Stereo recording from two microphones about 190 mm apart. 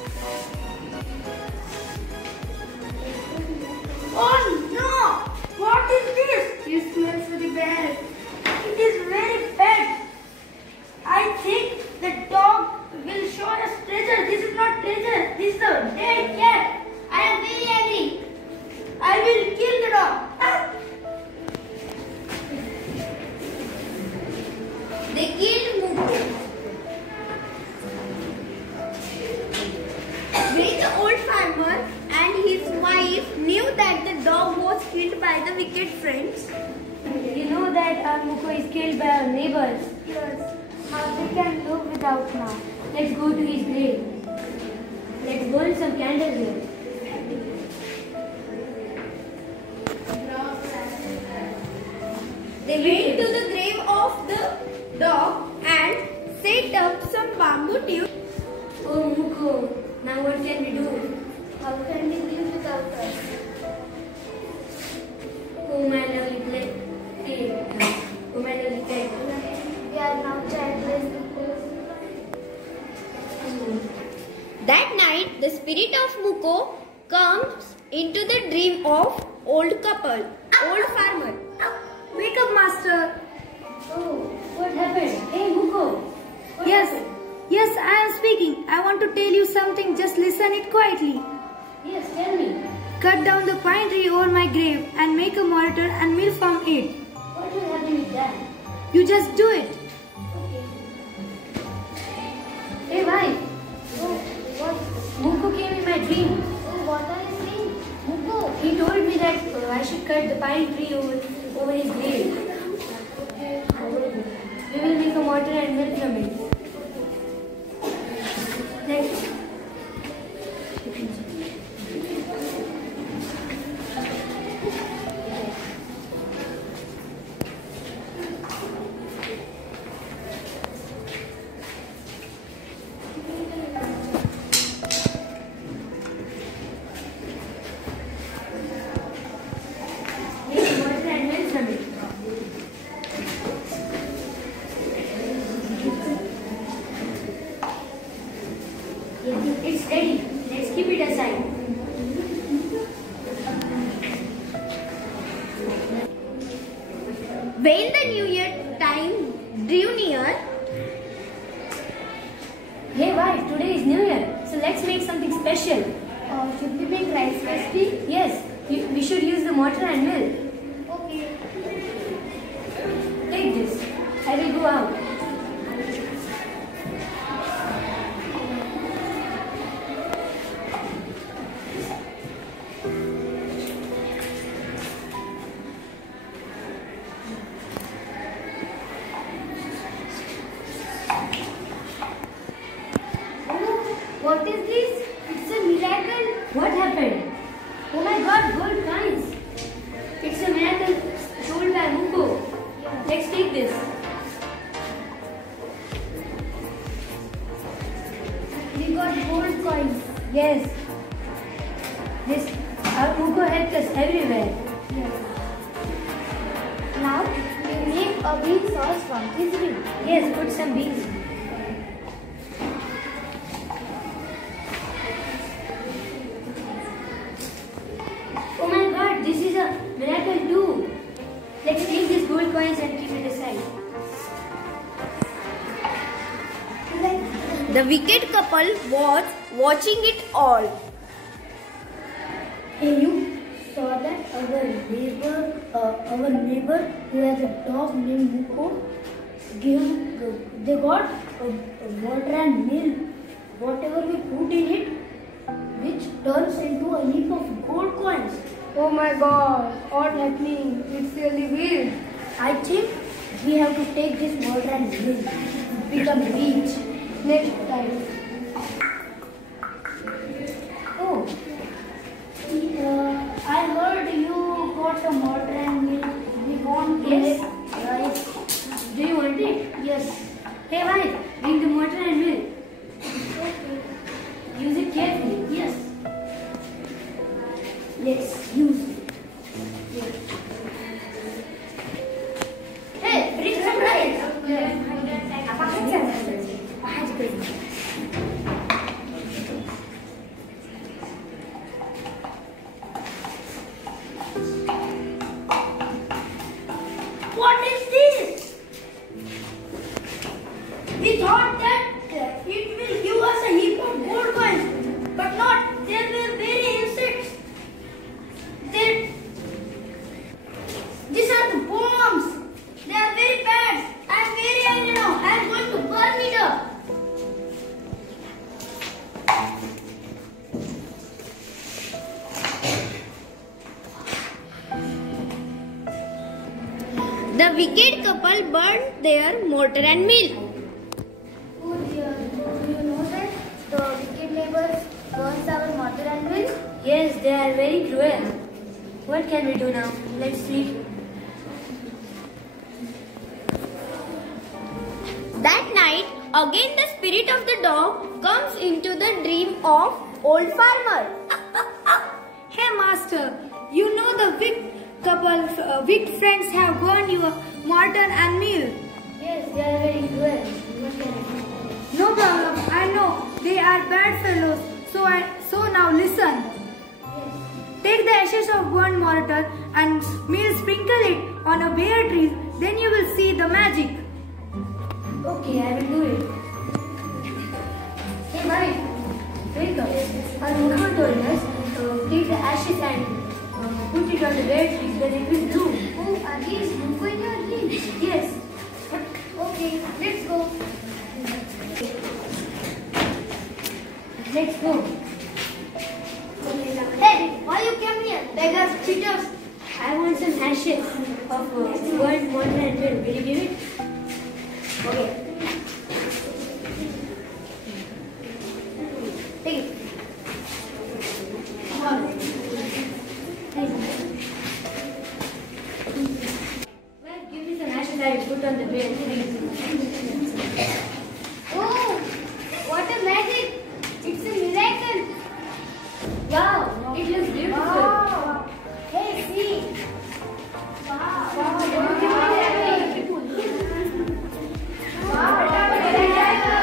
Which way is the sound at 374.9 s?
65° left (ahead or behind).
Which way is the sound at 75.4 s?
40° left (ahead or behind).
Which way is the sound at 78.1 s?
40° left (ahead or behind).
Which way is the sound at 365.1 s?
40° left (ahead or behind).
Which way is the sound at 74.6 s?
35° left (ahead or behind).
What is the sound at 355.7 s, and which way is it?
A woman's voice, 30° left (ahead or behind).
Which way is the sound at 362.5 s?
35° left (ahead or behind).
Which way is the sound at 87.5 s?
50° left (ahead or behind).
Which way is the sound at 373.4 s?
55° left (ahead or behind).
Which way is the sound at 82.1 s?
55° left (ahead or behind).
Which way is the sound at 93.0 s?
50° left (ahead or behind).